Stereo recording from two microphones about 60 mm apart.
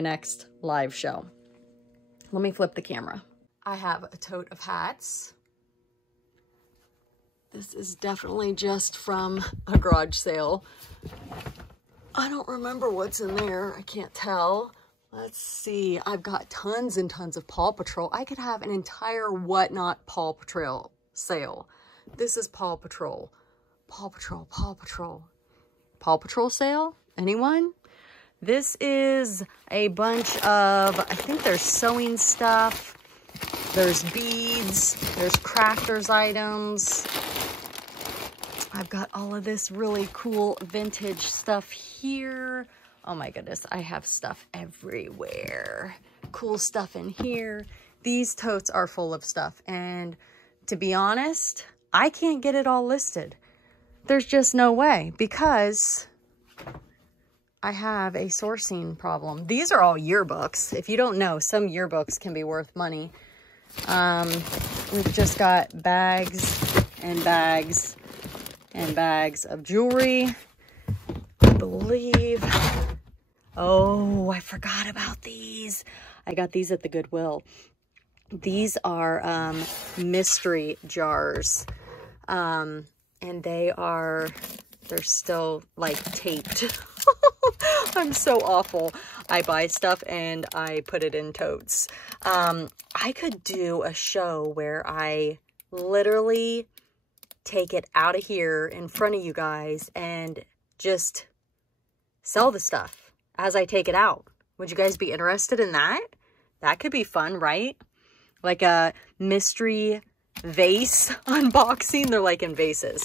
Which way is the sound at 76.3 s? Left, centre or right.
Left.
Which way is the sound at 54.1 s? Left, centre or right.
Left.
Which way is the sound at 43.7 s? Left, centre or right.
Centre.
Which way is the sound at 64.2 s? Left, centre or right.
Left.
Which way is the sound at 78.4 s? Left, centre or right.
Left.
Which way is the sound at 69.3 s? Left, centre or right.
Left.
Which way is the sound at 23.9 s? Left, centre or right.
Left.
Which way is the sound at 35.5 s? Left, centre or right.
Left.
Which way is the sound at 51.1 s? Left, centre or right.
Left.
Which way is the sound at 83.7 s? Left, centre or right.
Left.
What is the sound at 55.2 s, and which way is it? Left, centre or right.
Speech, left.